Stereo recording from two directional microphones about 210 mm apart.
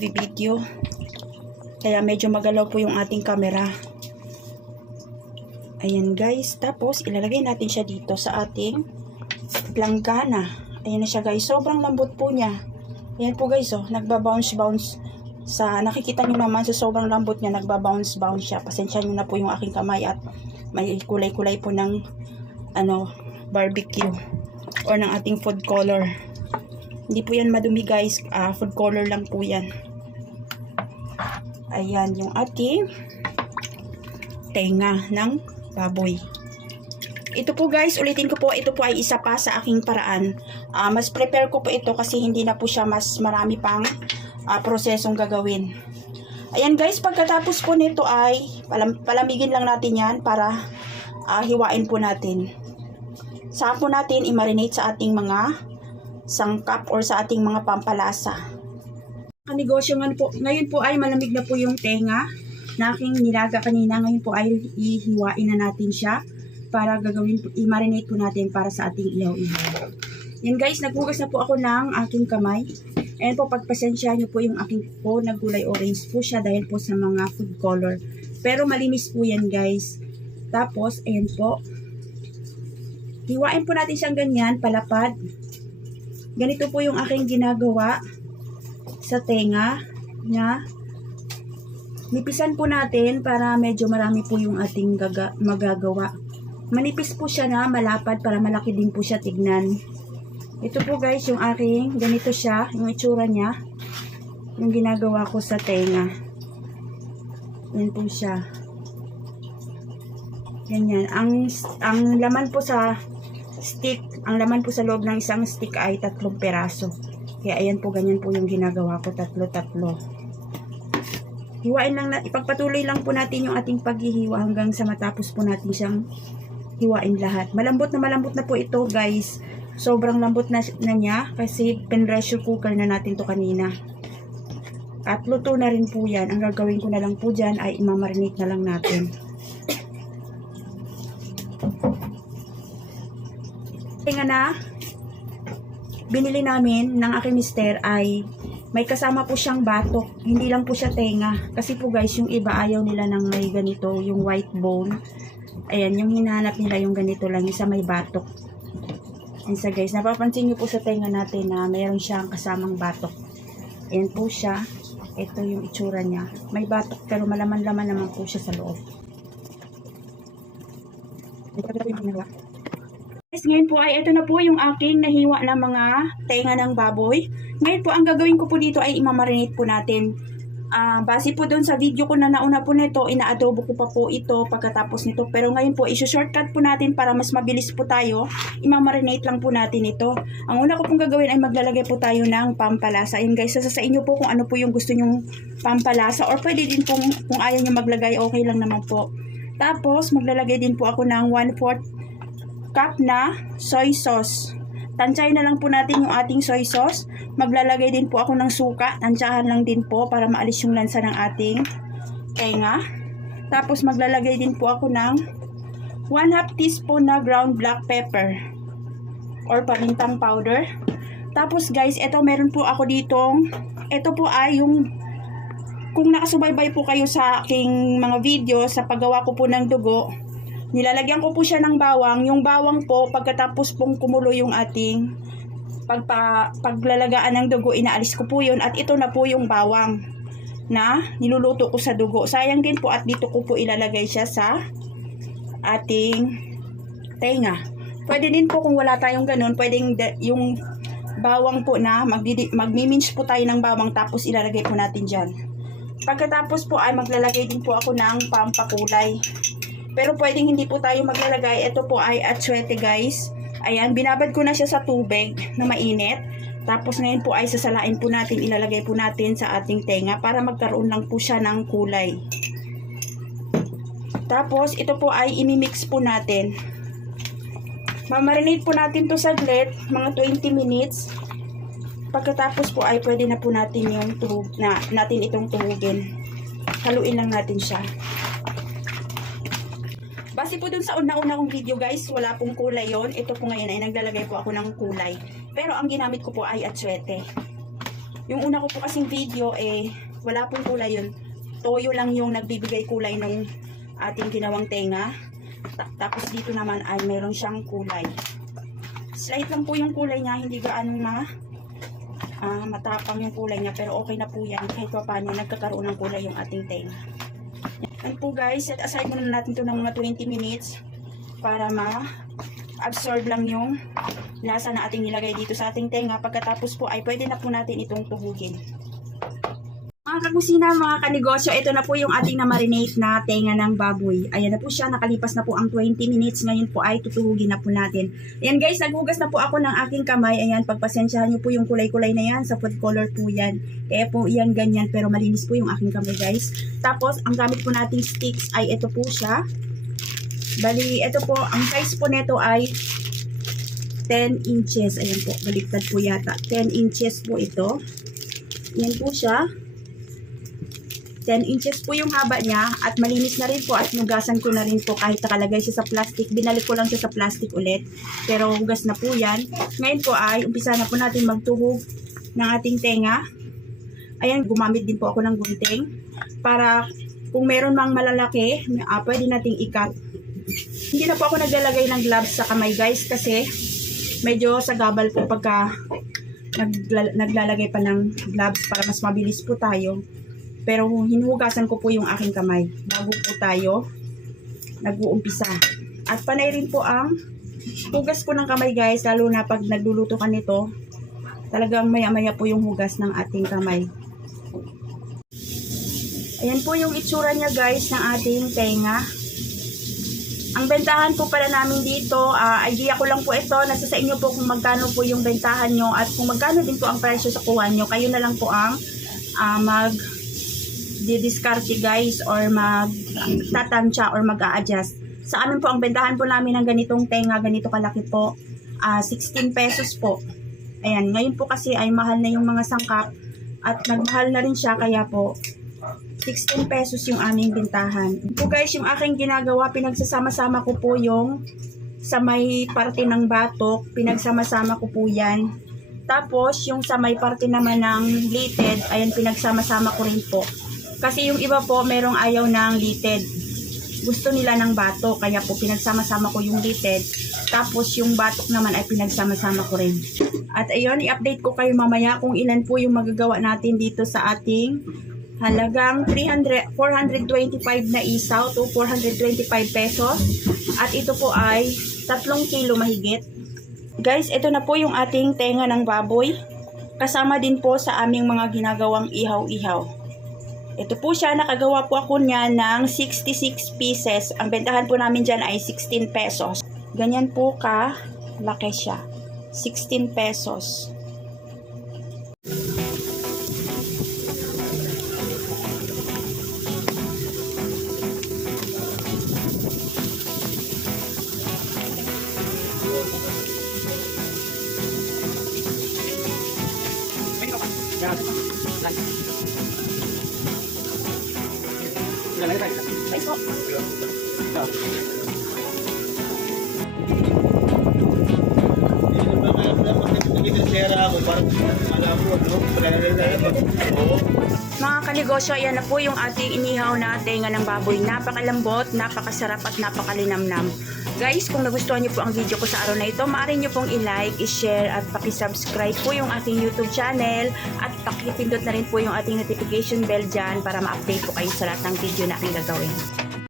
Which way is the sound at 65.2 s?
5° left (ahead or behind).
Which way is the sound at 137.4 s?
5° left (ahead or behind).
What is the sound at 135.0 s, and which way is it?
Speech, centre (ahead or behind).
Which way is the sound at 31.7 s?
25° right (ahead or behind).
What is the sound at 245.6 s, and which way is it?
Speech, 45° left (ahead or behind).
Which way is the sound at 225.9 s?
45° left (ahead or behind).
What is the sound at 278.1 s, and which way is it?
A woman's voice, 45° left (ahead or behind).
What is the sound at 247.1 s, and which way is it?
A woman's voice, 45° left (ahead or behind).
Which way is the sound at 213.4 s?
50° left (ahead or behind).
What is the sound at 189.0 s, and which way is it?
Speech, 50° left (ahead or behind).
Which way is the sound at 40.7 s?
25° right (ahead or behind).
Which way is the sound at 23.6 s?
40° right (ahead or behind).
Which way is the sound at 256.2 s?
55° left (ahead or behind).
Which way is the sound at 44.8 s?
20° right (ahead or behind).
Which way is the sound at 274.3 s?
50° left (ahead or behind).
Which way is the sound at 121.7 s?
5° left (ahead or behind).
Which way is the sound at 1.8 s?
45° right (ahead or behind).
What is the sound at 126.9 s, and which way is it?
Speech, 5° left (ahead or behind).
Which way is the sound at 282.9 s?
50° left (ahead or behind).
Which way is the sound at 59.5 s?
5° left (ahead or behind).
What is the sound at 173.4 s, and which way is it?
Speech, 50° left (ahead or behind).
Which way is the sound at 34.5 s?
45° right (ahead or behind).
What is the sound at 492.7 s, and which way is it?
Music, centre (ahead or behind).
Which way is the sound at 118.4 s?
Centre (ahead or behind).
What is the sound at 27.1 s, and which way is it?
Speech, 40° right (ahead or behind).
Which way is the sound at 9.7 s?
30° right (ahead or behind).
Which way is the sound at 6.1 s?
45° right (ahead or behind).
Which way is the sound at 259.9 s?
55° left (ahead or behind).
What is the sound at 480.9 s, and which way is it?
Speech, centre (ahead or behind).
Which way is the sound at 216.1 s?
55° left (ahead or behind).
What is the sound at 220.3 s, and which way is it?
A woman's voice, 55° left (ahead or behind).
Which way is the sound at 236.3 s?
45° left (ahead or behind).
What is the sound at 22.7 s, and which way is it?
Speech, 30° right (ahead or behind).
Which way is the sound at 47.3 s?
20° right (ahead or behind).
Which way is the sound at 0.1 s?
45° right (ahead or behind).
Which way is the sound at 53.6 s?
20° right (ahead or behind).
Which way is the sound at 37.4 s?
45° right (ahead or behind).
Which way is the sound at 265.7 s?
50° left (ahead or behind).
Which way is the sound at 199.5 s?
45° left (ahead or behind).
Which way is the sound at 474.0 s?
Centre (ahead or behind).